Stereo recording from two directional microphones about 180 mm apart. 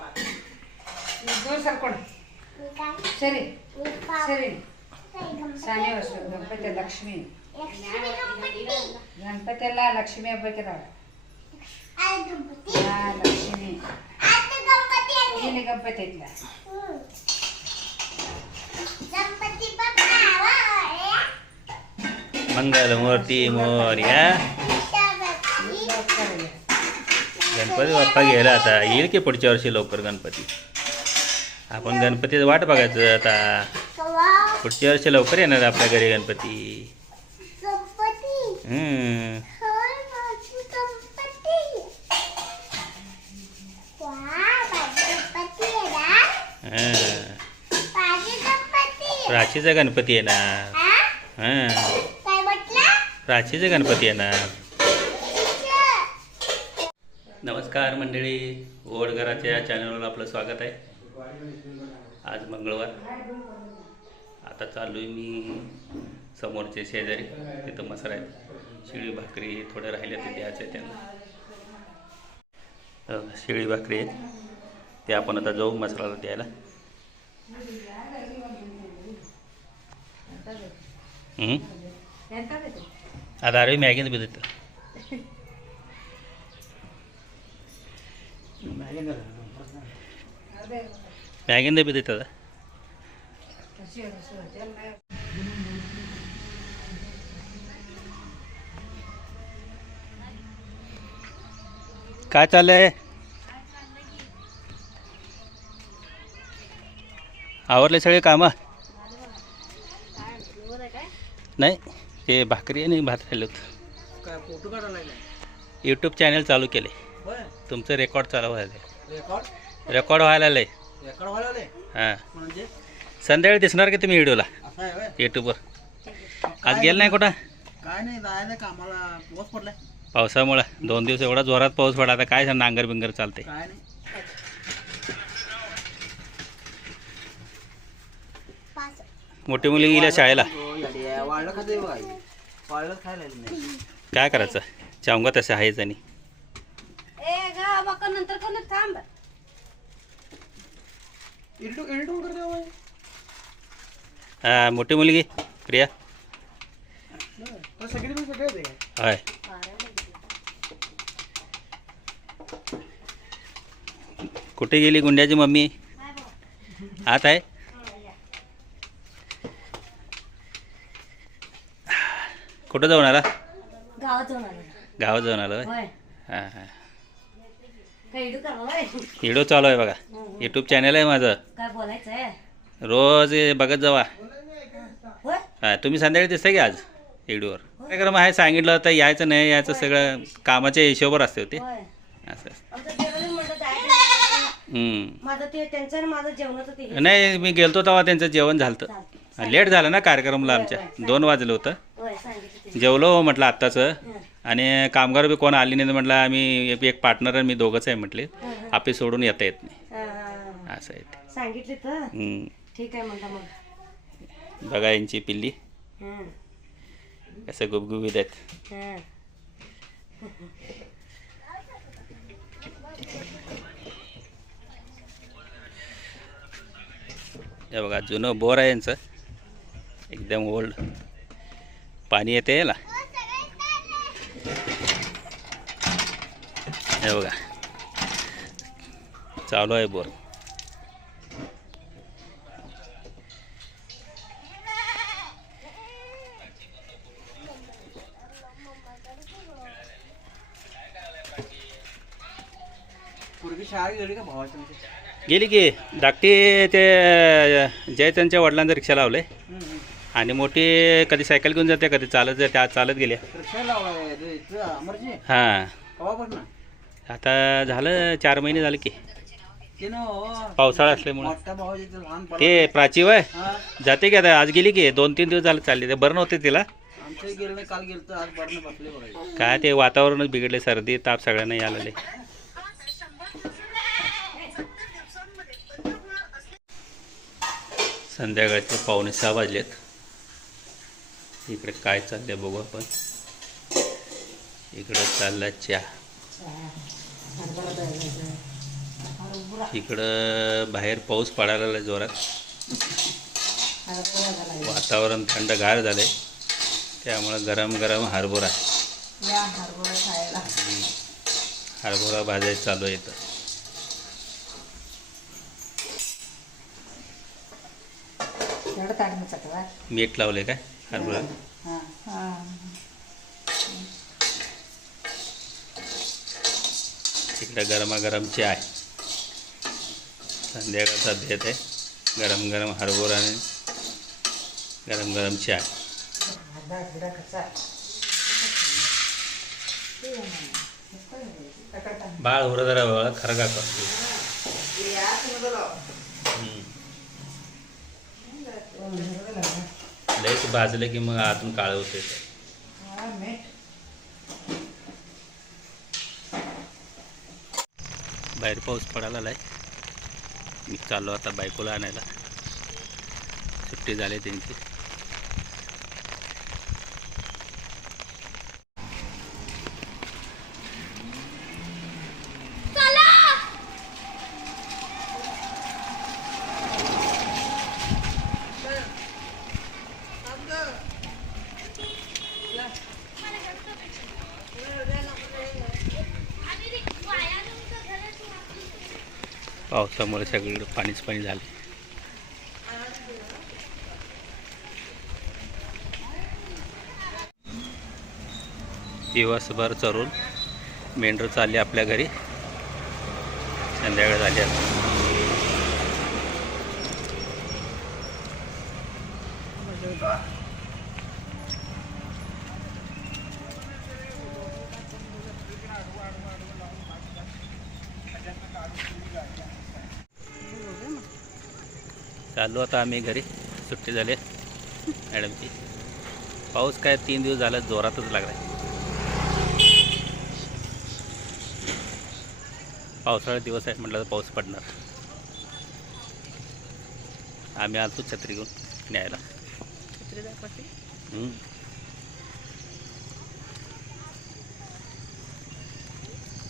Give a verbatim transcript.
ದೂರ ಸರ್ಕೊಂಡು ಸರಿ ಸರಿ ಸಾನೇ ವರ್ಷ ಗಣಪತಿ ಲಕ್ಷ್ಮಿ ಗಣಪತಿ ಎಲ್ಲ ಲಕ್ಷ್ಮಿ ಹಬ್ಬಕ್ಕಿದಾವೆ ಹಾಂ ಲಕ್ಷ್ಮಿ ಇಲ್ಲಿ ಗಣಪತಿ ಐತ್ಲ ಮಂಗಲಮೂರ್ತಿ ಮೋರ್ಯ गणपती बाप्पा गेला आता येईल की पुढच्या वर्षी लवकर गणपती आपण गणपतीचं वाट बघायचं आता पुढच्या वर्षी लवकर येणार आपल्या घरी गणपती हम्म प्राचीचा गणपती येणार हां प्राचीचा गणपती येणार नमस्कार मंडळी ओढघराच्या चॅनलवर आपलं स्वागत आहे आज मंगळवार आता चालू आहे मी समोरचे शेजारी तिथं मसाला आहे शिळी भाकरी थोड्या राहिल्या ते द्यायचं आहे त्यांना शिळी भाकरी आहे ते आपण आता जाऊ मसाला द्यायला आता अरे मॅगीच बिदत ಮ್ಯಾಗಿಂದ ಬಿದ್ದೈತದ काय चाललंय आवरले सगळे कामं नाही ते भाकरी आणि भात राहिले होते यूट्यूब चॅनल चालू केले तुमचं रेकॉर्ड चालू व्हायला रेकॉर्ड रेकॉर्ड व्हायला आलंय रेकॉर्ड व्हायला आलंय हां म्हणजे संध्याकाळी दिसणार की तुम्ही व्हिडिओला असं आहे यूट्यूबवर आज गेलं नाही कुठं काय नाही जायचं कामाला पाऊस पडलाय पावसामुळे दोन दिवस एवढा जोरात पाऊस पडला आता काय नांगर बिंगर चालते काय नाही मोठी मुली गेल्या शाळेला वाळलं खाते वाळलं खायला नाही काय करायचं चांगला तसं आहेच आणि नंतर कोण थांब हा मोठी मुलगी प्रिया हाय कुठे गेली गुंड्याची मम्मी आत आहे कुठं जाऊन आला गावात जाऊन आला गावात जाऊन आला हां हां व्हिडिओ चालू आहे बघा यूट्यूब चॅनल आहे माझं काय बोलायचं आहे रोज बघत जावा हां तुम्ही संध्याकाळी दिसताय की आज व्हिडिओवर काय करा मग आहे सांगितलं तर यायचं नाही यायचं सगळं कामाच्या हिशोबावर असते होते असं नाही मी गेलतो तेव्हा त्यांचं जेवण झालं लेट झालं ना कार्यक्रमला आमच्या दोन वाजलं होतं जेवलो म्हटलं आत्ताचं आणि कामगार बी कोण आली नाही म्हटलं आम्ही एक पार्टनर आणि मी दोघंच आहे म्हटले आपली सोडून येता येत नाही असं आहे सांगितले तर ठीक आहे म्हटलं मग बघा यांची पिल्ली कसं गुबगुबीत आहेत हे बघा जुनं बोर आहे यांचं, एकदम ओल्ड. पाणी येते याला. हे बघा चालू आहे बोर. गेली की धाकटी ते जयचंदच्या वडिलांचं रिक्षा लावले आणि मोठी कधी सायकल घेऊन जाते कधी चालत जाते. आज चालत गेले. हां आता झालं चार महिने झाले की पावसाळा असल्यामुळे. ते प्राची वय जाते की आता आज गेली की दोन तीन दिवस झाले चालले. ते बरं नव्हते तिला. काय ते वातावरणच बिघडले, सर्दी ताप सगळ्यांना यायला. संध्याकाळचे पावणे सहा वाजलेत. इकडे काय चाललंय बघू आपण. इकडं चालला चहा, इकडं बाहेर पाऊस पडायला लागला जोरात. वातावरण थंडगार झालंय त्यामुळं गरम गरम हरभरा हरभरा भाजायचं चालू आहे. इथं मीठ लावले काय हरभरा. इकडे गरमागरम चहा आहे. संध्याकाळचा भेट आहे. गरम गरम हरभरा आणि गरम गरम चहा. बाळ हो जरा बाळा खरं का लयच भाजले की मग आतून काळं होते. बाहेर पाऊस पडायला आहे. मी चाललो आता बायकोला आणायला. सुट्टी झाली त्यांची. पावसामुळे सगळीकडे पाणीच पाणी झाले. दिवसभर चरून मेंढर चालली आपल्या घरी. संध्याकाळ झाली आता. चाललो आता आम्ही घरी. सुट्टी झाली मॅडमची. पाऊस काय तीन दिवस झाला जोरातच लागला. पावसाळा दिवस आहे म्हटलं तर पाऊस पडणार. आम्ही आलतो छत्री घेऊन न्यायला.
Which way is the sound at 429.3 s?
40° right (ahead or behind).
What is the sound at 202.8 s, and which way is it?
A man's voice, centre (ahead or behind).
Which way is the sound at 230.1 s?
Centre (ahead or behind).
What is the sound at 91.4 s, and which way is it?
A man's voice, centre (ahead or behind).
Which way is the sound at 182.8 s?
Centre (ahead or behind).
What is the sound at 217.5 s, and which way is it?
Speech, 5° right (ahead or behind).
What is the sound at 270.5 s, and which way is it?
Speech, 5° right (ahead or behind).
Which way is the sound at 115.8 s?
5° left (ahead or behind).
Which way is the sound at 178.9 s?
5° right (ahead or behind).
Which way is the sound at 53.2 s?
Centre (ahead or behind).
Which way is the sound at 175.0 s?
Centre (ahead or behind).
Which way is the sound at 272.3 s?
Centre (ahead or behind).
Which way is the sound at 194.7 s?
Centre (ahead or behind).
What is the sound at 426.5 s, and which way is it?
Speech, 15° right (ahead or behind).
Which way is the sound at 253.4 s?
10° left (ahead or behind).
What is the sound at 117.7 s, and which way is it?
Speech, centre (ahead or behind).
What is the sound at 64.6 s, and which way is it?
Speech, 5° right (ahead or behind).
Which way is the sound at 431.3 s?
35° right (ahead or behind).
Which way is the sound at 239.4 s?
Centre (ahead or behind).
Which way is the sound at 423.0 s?
15° right (ahead or behind).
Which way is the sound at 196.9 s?
Centre (ahead or behind).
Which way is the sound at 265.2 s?
Centre (ahead or behind).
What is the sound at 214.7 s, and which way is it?
Speech, 5° right (ahead or behind).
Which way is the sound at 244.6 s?
20° left (ahead or behind).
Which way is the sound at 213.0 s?
Centre (ahead or behind).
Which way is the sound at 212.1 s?
10° right (ahead or behind).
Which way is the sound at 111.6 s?
20° left (ahead or behind).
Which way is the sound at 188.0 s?
Centre (ahead or behind).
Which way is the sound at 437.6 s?
15° right (ahead or behind).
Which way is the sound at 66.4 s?
Centre (ahead or behind).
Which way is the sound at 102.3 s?
20° left (ahead or behind).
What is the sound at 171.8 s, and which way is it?
Dog, 5° right (ahead or behind).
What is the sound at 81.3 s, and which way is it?
Speech, centre (ahead or behind).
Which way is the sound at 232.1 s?
Centre (ahead or behind).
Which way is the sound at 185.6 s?
Centre (ahead or behind).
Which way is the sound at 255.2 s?
5° left (ahead or behind).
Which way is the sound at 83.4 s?
5° left (ahead or behind).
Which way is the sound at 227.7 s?
5° right (ahead or behind).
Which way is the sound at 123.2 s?
Centre (ahead or behind).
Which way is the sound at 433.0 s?
10° right (ahead or behind).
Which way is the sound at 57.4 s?
5° right (ahead or behind).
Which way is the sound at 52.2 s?
5° left (ahead or behind).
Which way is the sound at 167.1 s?
Centre (ahead or behind).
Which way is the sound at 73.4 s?
5° left (ahead or behind).